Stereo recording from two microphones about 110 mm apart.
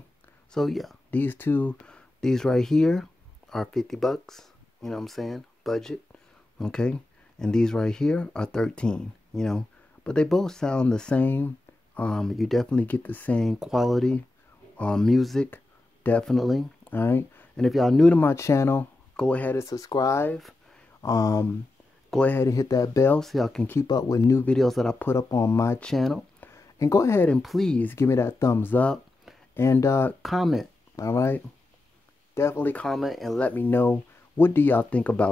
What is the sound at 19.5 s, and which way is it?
Speech, 30° left (ahead or behind).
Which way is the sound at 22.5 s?
30° left (ahead or behind).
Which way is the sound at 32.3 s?
20° left (ahead or behind).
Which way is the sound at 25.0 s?
25° left (ahead or behind).